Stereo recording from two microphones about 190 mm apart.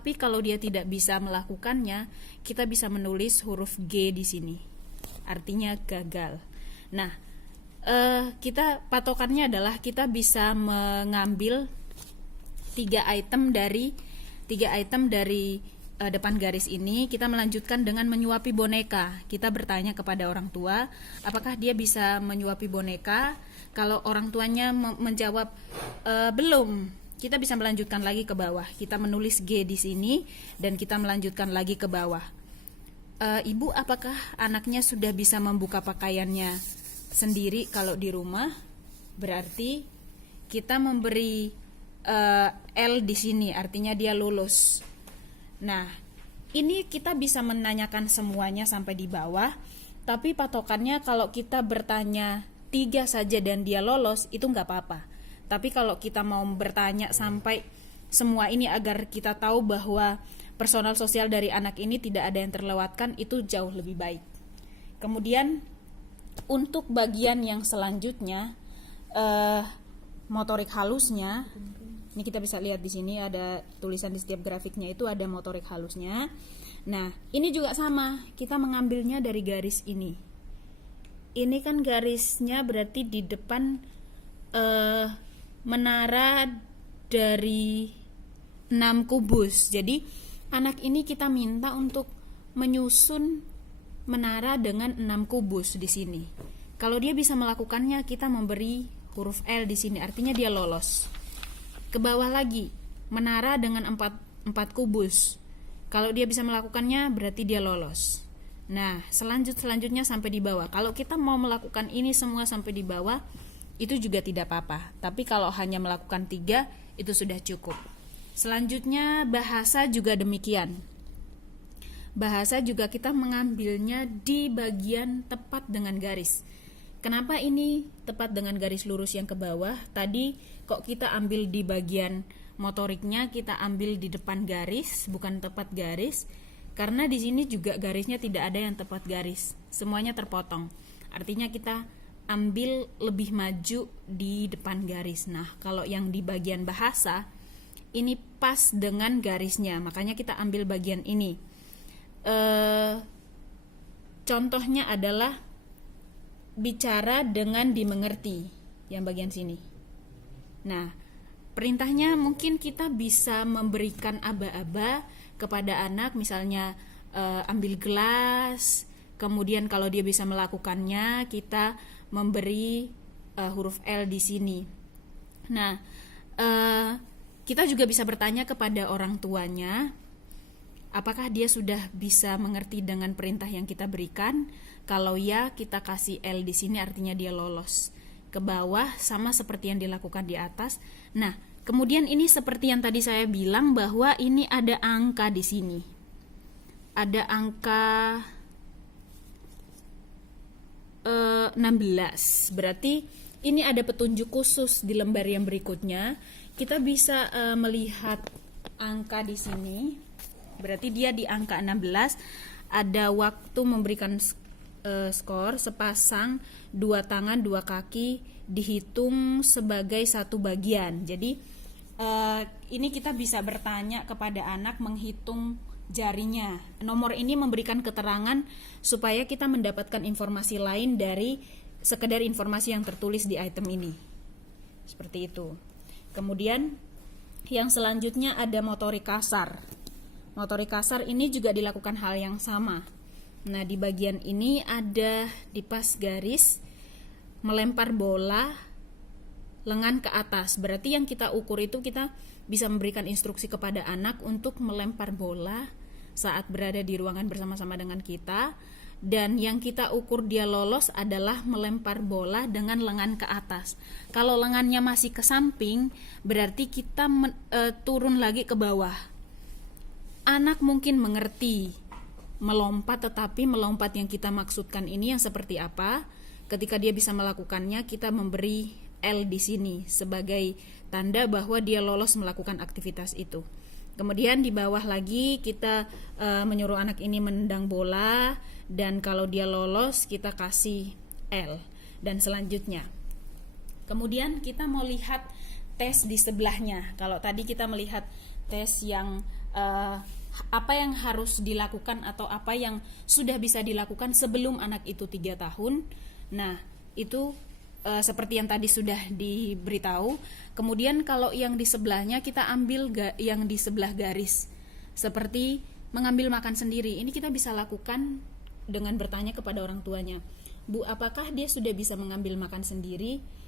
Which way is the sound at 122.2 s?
40° left (ahead or behind).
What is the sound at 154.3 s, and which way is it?
A woman's voice, 40° left (ahead or behind).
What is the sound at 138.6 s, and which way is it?
A woman's voice, 45° left (ahead or behind).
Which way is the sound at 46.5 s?
40° left (ahead or behind).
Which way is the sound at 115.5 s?
30° left (ahead or behind).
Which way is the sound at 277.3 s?
40° left (ahead or behind).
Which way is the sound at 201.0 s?
55° left (ahead or behind).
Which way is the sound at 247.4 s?
40° left (ahead or behind).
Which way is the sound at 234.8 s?
35° left (ahead or behind).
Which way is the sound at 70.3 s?
20° left (ahead or behind).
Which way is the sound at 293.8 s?
35° left (ahead or behind).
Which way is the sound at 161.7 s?
45° left (ahead or behind).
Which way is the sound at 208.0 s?
40° left (ahead or behind).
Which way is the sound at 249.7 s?
40° left (ahead or behind).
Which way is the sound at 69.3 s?
25° left (ahead or behind).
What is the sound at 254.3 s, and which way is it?
A woman's voice, 40° left (ahead or behind).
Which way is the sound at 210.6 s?
50° left (ahead or behind).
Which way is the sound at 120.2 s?
30° left (ahead or behind).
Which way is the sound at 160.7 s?
40° left (ahead or behind).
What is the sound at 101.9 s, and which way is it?
A woman's voice, 40° left (ahead or behind).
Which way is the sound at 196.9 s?
60° left (ahead or behind).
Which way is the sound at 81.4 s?
35° left (ahead or behind).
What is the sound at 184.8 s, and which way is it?
A woman's voice, 45° left (ahead or behind).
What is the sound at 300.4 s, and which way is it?
A woman's voice, 20° left (ahead or behind).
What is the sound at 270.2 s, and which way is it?
A woman's voice, 45° left (ahead or behind).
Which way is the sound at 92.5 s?
35° left (ahead or behind).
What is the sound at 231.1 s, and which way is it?
A woman's voice, 35° left (ahead or behind).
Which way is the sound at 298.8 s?
25° left (ahead or behind).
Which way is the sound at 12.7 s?
40° left (ahead or behind).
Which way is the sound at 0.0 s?
50° left (ahead or behind).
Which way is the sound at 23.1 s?
55° left (ahead or behind).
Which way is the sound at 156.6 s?
35° left (ahead or behind).